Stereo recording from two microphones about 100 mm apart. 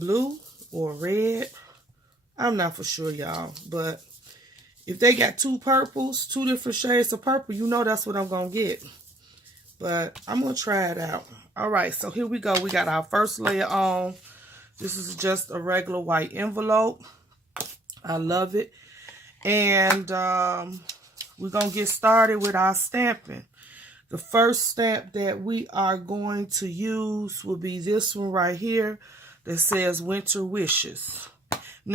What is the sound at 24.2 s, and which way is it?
Speech, 30° right (ahead or behind).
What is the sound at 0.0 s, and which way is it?
Speech, 30° right (ahead or behind).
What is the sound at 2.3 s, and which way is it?
Speech, 40° right (ahead or behind).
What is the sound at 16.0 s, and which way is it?
Speech, 20° right (ahead or behind).